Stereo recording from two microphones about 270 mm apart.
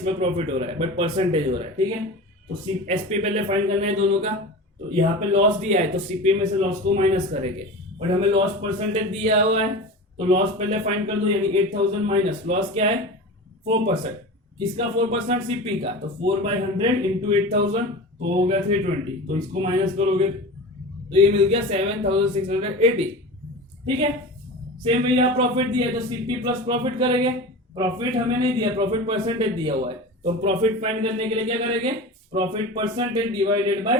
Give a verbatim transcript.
में प्रॉफिट हो रहा है बट परसेंटेज हो रहा है, ठीक है। तो सी एसपी पहले फाइंड करना है दोनों का। तो यहाँ पे लॉस दिया है तो सीपी में से लॉस को माइनस करेंगे और हमें लॉस परसेंटेज दिया हुआ है तो लॉस पहले फाइंड कर दो, यानी एट थाउजेंड माइनस लॉस क्या है फोर परसेंट, किसका फोर परसेंट सीपी का, तो four by hundred into eight thousand तो हो गया थ्री ट्वेंटी, तो इसको माइनस करोगे तो ये मिल गया seven thousand six hundred eighty, ठीक है। सेम वे यहाँ प्रॉफिट दिया है तो सीपी प्लस प्रॉफिट करेंगे, प्रॉफिट हमें नहीं दिया, प्रॉफिट परसेंटेज दिया हुआ है तो प्रॉफिट फाइंड करने के लिए क्या करेंगे, प्रॉफिट परसेंटेज डिवाइडेड बाय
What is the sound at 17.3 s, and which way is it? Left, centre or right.
Speech, right.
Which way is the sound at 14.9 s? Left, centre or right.
Centre.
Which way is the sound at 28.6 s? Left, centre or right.
Centre.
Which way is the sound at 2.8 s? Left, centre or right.
Right.